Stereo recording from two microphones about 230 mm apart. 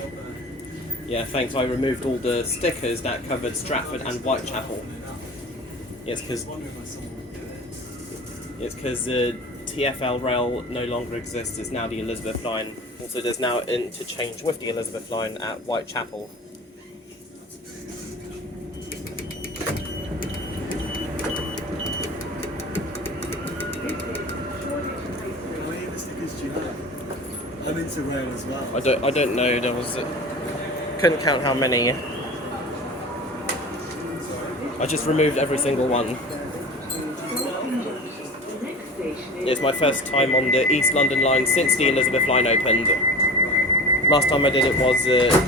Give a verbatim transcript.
Yeah, thanks. I removed all the stickers that covered Stratford and Whitechapel. It's because it's because the T F L rail no longer exists. It's now the Elizabeth line. Also, there's now interchange with the Elizabeth line at Whitechapel. I'm into rail as well. I don't. I don't know. There was. A, couldn't count how many. I just removed every single one. It's my first time on the East London line since the Elizabeth line opened. Last time I did it was uh,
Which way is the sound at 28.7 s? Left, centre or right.
Left.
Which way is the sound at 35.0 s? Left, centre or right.
Left.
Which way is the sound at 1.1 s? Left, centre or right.
Left.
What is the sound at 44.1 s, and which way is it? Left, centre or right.
Speech, centre.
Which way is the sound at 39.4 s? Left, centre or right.
Left.